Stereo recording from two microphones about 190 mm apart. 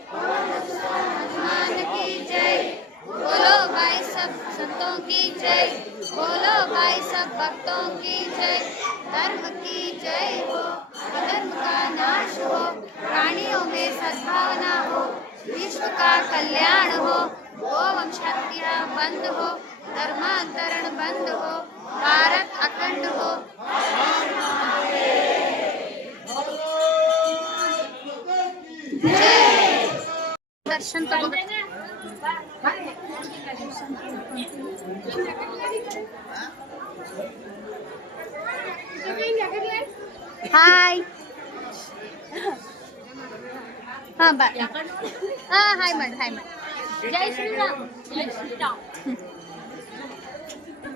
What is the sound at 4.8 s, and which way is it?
Music, 25° right (ahead or behind).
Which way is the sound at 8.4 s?
20° right (ahead or behind).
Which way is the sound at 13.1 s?
10° left (ahead or behind).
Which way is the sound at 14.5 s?
5° left (ahead or behind).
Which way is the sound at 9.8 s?
Centre (ahead or behind).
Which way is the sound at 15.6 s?
5° left (ahead or behind).